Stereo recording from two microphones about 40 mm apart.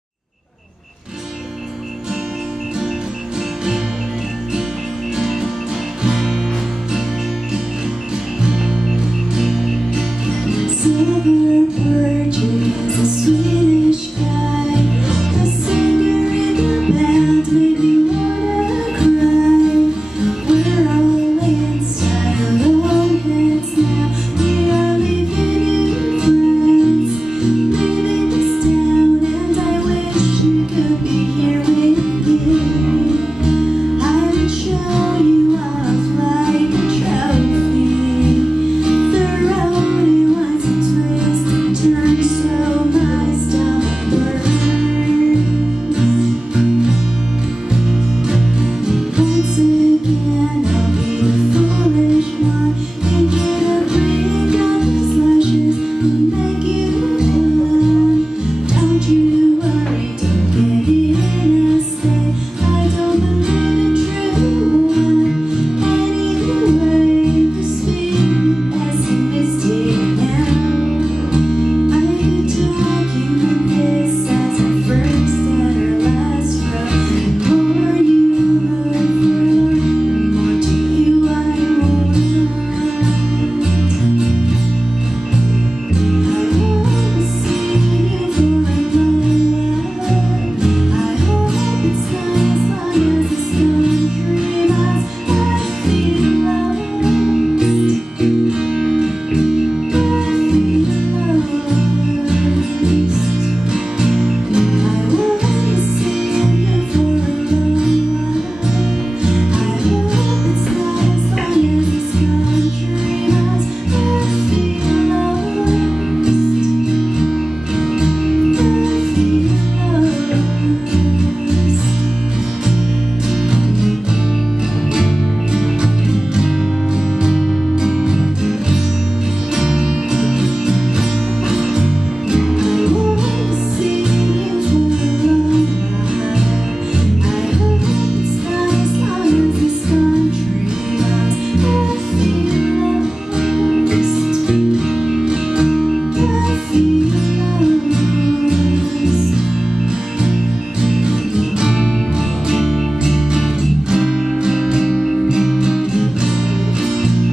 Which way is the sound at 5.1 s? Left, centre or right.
Centre.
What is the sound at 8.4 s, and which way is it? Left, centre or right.
Music, right.